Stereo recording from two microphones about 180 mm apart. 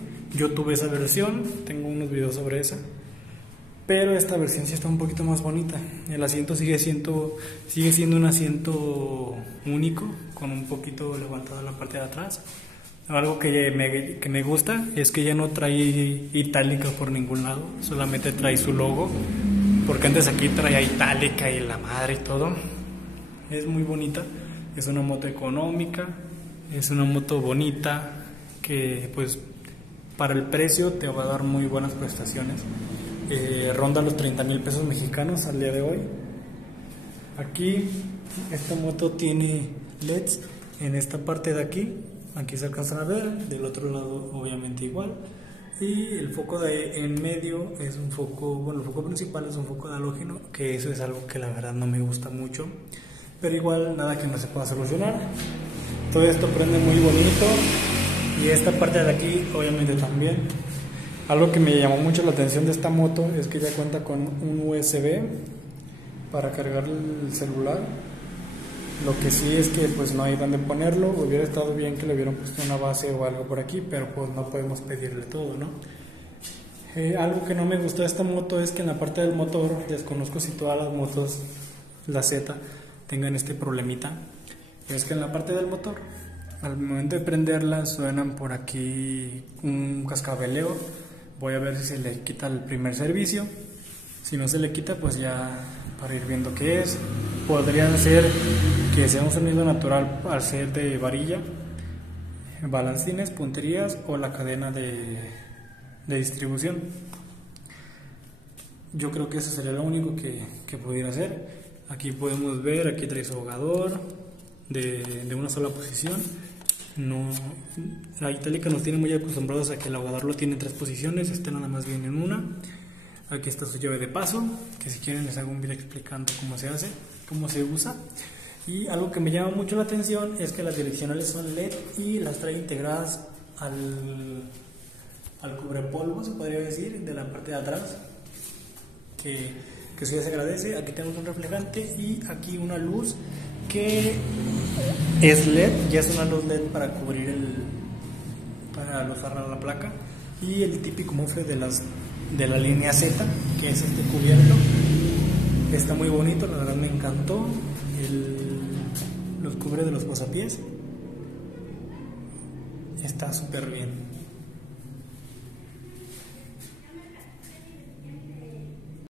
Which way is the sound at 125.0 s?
10° right (ahead or behind).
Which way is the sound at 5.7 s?
10° right (ahead or behind).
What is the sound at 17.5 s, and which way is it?
A man's voice, centre (ahead or behind).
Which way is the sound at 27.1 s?
Centre (ahead or behind).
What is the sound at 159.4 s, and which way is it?
Speech, 15° right (ahead or behind).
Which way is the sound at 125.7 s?
5° left (ahead or behind).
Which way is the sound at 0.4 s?
15° right (ahead or behind).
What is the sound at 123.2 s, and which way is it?
Speech, 15° right (ahead or behind).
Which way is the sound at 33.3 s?
25° left (ahead or behind).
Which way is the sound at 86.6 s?
15° right (ahead or behind).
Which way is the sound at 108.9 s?
15° right (ahead or behind).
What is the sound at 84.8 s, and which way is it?
Speech, 20° right (ahead or behind).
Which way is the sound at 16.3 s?
20° left (ahead or behind).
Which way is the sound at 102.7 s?
15° right (ahead or behind).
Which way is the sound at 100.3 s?
Centre (ahead or behind).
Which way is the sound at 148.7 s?
15° right (ahead or behind).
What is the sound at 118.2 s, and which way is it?
A man's voice, centre (ahead or behind).